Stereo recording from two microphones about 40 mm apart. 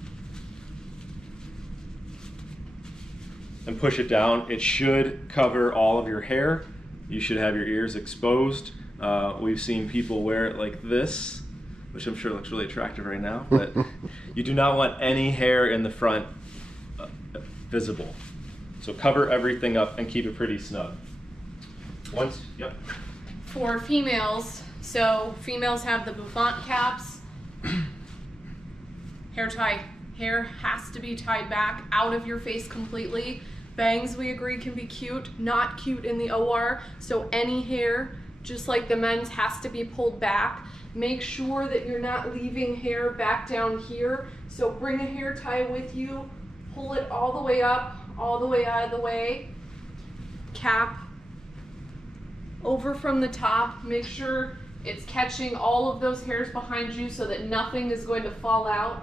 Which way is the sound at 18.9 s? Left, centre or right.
Left.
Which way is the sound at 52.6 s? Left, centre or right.
Centre.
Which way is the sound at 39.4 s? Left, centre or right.
Centre.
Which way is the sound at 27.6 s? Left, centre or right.
Left.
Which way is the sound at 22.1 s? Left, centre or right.
Centre.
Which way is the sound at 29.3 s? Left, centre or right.
Centre.